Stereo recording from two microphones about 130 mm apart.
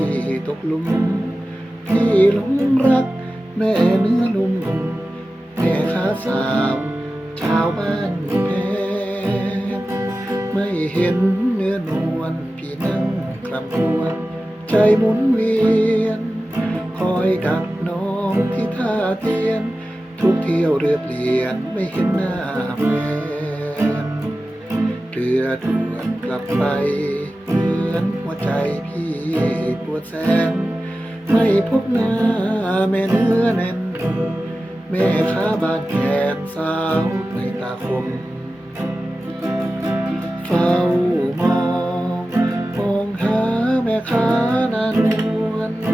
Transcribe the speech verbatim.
ตกลุมที่หลงรักแม่เนื้อลุ่มแม่ข้าสาวชาวบ้านแพ้ไม่เห็นเนื้อนวลพี่นั่งคลำครวญใจหมุนเวียนคอยดักน้องที่ท่าเตียนทุกเที่ยวเรือเปลี่ยนไม่เห็นหน้าแฟนเรือด่วนกลับไปเหมือนหัวใจพี่ปวดแสนไม่พบหน้าแม่เนื้อแน่นแม่ค้าบ้านแขนสาวในตาคมเฝ้ามองมองหาแม่ค้านาน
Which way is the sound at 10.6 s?
10° left (ahead or behind).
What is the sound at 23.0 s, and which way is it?
Music, 10° left (ahead or behind).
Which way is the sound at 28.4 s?
10° left (ahead or behind).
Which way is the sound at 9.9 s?
20° right (ahead or behind).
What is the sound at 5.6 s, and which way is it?
Music, 10° left (ahead or behind).